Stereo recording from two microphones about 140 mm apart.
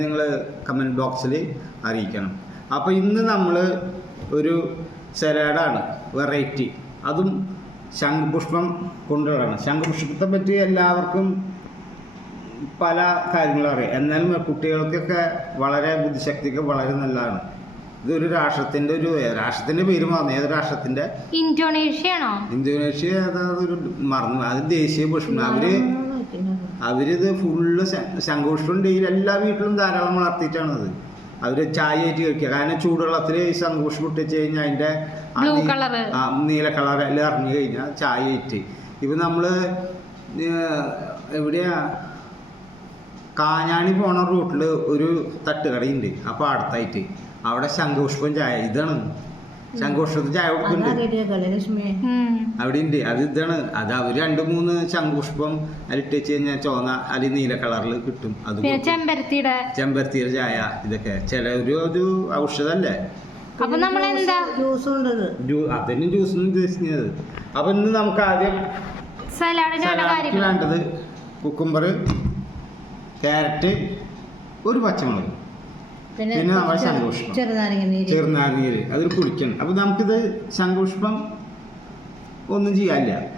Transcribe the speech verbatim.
നിങ്ങൾ കമൻറ്റ് ബോക്സിൽ അറിയിക്കണം. അപ്പോൾ ഇന്ന് നമ്മൾ ഒരു സലാഡാണ്, വെറൈറ്റി, അതും ശംഖുപുഷ്പം കൊണ്ടുള്ളതാണ്. ശംഖുപുഷ്പത്തെ പറ്റി എല്ലാവർക്കും പല കാര്യങ്ങളും അറിയാം, എന്നാലും കുട്ടികൾക്കൊക്കെ വളരെ ബുദ്ധിശക്തിക്ക് വളരെ നല്ലതാണ്. ഇതൊരു രാഷ്ട്രത്തിൻ്റെ ഒരു രാഷ്ട്രത്തിൻ്റെ പേര് മറന്നു, ഏത് രാഷ്ട്രത്തിൻ്റെ? ഇന്തോനേഷ്യയാണോ? ഇന്തോനേഷ്യ അതൊരു മറന്നു, അത് ദേശീയ പുഷ്പം. അവര് അവരിത് ഫുള്ള് ശംഖുപുഷ്പം എല്ലാ വീട്ടിലും ധാരാളം വളർത്തിയിട്ടാണ് അത് അവർ ചായ ആയിട്ട് കഴിക്കുക. കാരണം ചൂടുവെള്ളത്തിൽ ശംഖുപുഷ്പം ഇട്ടിച്ച് കഴിഞ്ഞാൽ അതിൻ്റെ നീല കളറെല്ലാം ഇറങ്ങി കഴിഞ്ഞാൽ ചായ ആയിട്ട്. ഇപ്പം നമ്മൾ എവിടെയാ കാഞ്ഞാണി പോണ റൂട്ടിൽ ഒരു തട്ടുകടയുണ്ട്, അപ്പോൾ അടുത്തായിട്ട് അവിടെ ശംഖുപുഷ്പം ചായ, ഇതാണ് ശംഖുപുഷ്പത്തിൽ ചായ കൊടുക്കുന്നുണ്ട് അവിടെ ഉണ്ട്. അത് ഇതാണ്, അത് അവർ രണ്ട് മൂന്ന് ശംഖുപുഷ്പം അതിലിട്ട് വെച്ച് കഴിഞ്ഞാൽ ചോന്ന അല്ലെങ്കിൽ നീല കളറിൽ കിട്ടും. അത് ചെമ്പരത്തിയുടെ ചെമ്പരത്തിയുടെ ചായ, ഇതൊക്കെ ചില ഒരു ഒരു ഔഷധമല്ലേ. അതിന് ജ്യൂസ് ഉദ്ദേശിച്ചത്. അപ്പൊ ഇന്ന് നമുക്ക് ആദ്യം സലാഡിന് വേണ്ടത് കുക്കുംബർ, ക്യാരറ്റ്, ഒരു പച്ചമുളക്, പിന്നെ നമ്മുടെ ശംഖുപുഷ്പം, ചെറുനാരങ്ങ നീര്, അതൊരു കുടിക്കണം. അപ്പൊ നമുക്കിത് ശംഖുപുഷ്പം ഒന്നും ചെയ്യാനില്ല,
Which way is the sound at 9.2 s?
40° left (ahead or behind).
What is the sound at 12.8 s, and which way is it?
A man's voice, 40° left (ahead or behind).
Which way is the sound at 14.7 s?
25° left (ahead or behind).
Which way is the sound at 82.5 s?
10° left (ahead or behind).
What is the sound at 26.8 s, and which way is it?
A man's voice, 20° left (ahead or behind).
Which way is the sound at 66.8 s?
30° left (ahead or behind).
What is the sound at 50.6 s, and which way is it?
A man's voice, 35° right (ahead or behind).